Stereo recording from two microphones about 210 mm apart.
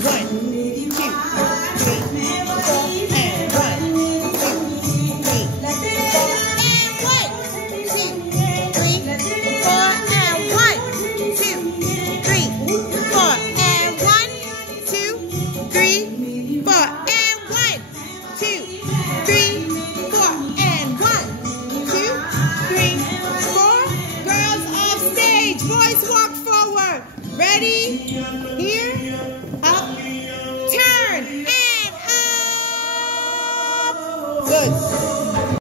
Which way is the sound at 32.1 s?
45° left (ahead or behind).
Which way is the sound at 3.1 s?
30° left (ahead or behind).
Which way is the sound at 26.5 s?
45° left (ahead or behind).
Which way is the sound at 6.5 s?
25° left (ahead or behind).